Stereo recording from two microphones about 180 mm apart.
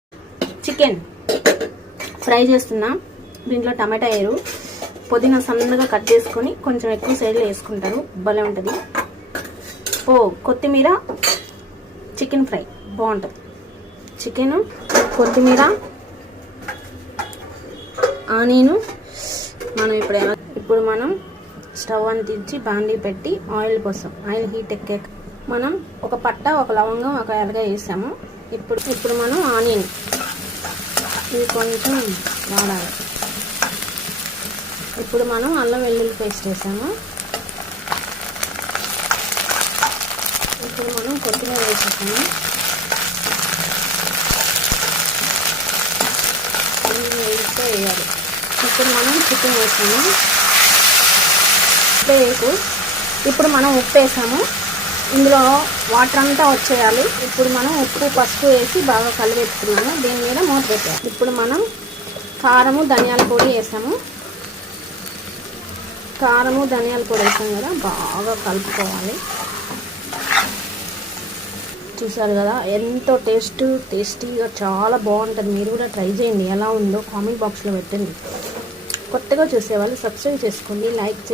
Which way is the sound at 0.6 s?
10° right (ahead or behind).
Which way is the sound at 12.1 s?
10° right (ahead or behind).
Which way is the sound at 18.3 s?
20° right (ahead or behind).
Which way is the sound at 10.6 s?
10° right (ahead or behind).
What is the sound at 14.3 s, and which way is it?
A woman's voice, 15° right (ahead or behind).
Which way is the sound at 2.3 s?
10° right (ahead or behind).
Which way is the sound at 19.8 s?
20° right (ahead or behind).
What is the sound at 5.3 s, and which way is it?
A woman's voice, 10° right (ahead or behind).